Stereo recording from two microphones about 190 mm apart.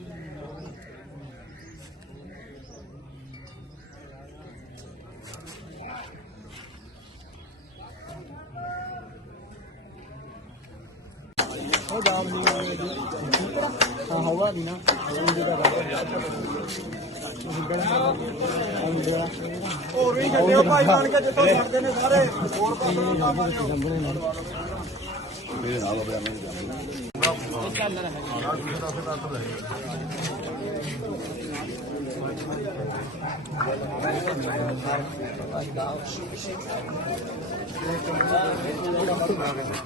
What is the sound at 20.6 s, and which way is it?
A man's voice, 15° right (ahead or behind).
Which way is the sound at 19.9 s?
15° right (ahead or behind).